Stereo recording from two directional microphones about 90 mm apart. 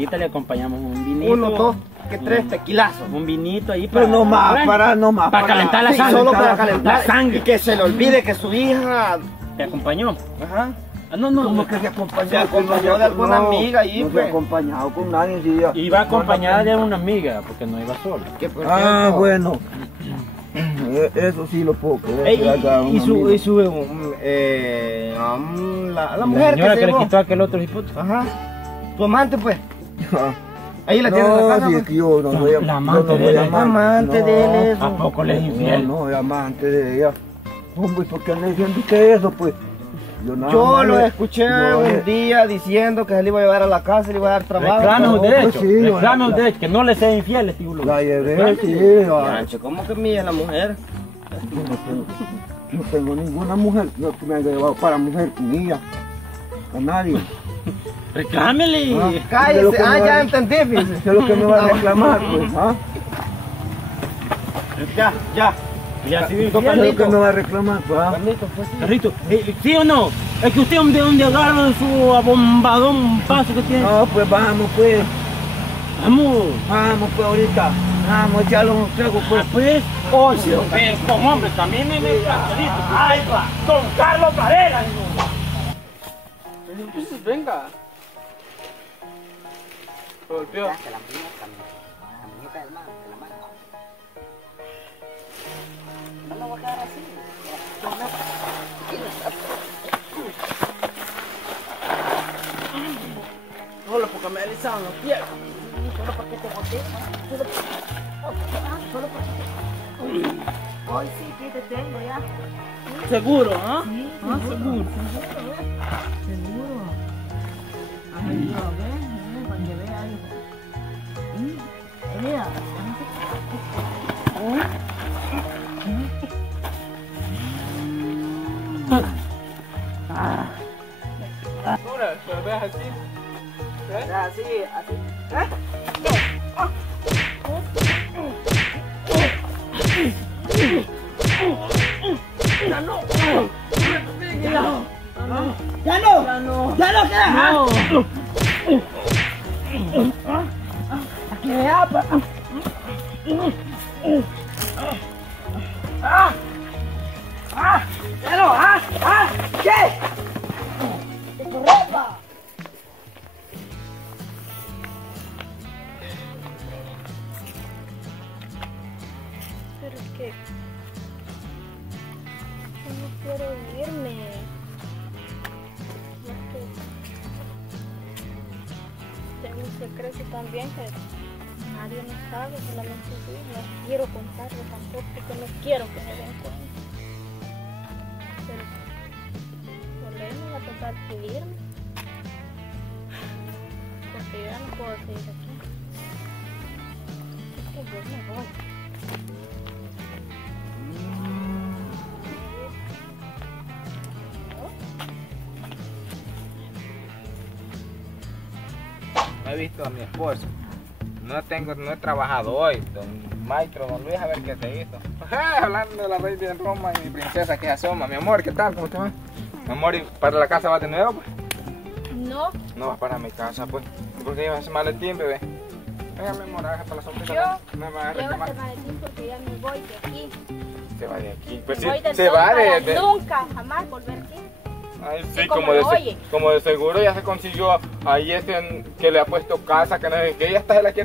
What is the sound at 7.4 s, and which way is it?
Speech, 5° right (ahead or behind).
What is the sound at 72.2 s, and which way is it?
Speech, 15° right (ahead or behind).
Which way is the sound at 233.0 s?
5° left (ahead or behind).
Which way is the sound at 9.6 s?
10° left (ahead or behind).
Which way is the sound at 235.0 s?
15° right (ahead or behind).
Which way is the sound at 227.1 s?
15° left (ahead or behind).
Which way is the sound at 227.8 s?
5° right (ahead or behind).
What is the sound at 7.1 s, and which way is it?
Speech, 5° left (ahead or behind).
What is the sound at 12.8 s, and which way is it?
Speech, 20° right (ahead or behind).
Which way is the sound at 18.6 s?
20° right (ahead or behind).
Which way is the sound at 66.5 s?
Centre (ahead or behind).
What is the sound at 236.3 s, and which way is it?
Speech, 20° right (ahead or behind).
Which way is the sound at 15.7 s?
15° left (ahead or behind).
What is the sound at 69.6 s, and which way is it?
Speech, 5° right (ahead or behind).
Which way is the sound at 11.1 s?
5° left (ahead or behind).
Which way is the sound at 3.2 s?
Centre (ahead or behind).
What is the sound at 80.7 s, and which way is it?
Speech, 10° left (ahead or behind).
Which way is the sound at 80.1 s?
20° left (ahead or behind).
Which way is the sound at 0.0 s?
10° right (ahead or behind).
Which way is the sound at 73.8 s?
20° right (ahead or behind).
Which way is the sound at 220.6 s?
20° right (ahead or behind).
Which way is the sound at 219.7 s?
15° right (ahead or behind).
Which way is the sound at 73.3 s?
10° left (ahead or behind).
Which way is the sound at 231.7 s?
35° right (ahead or behind).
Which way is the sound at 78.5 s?
15° right (ahead or behind).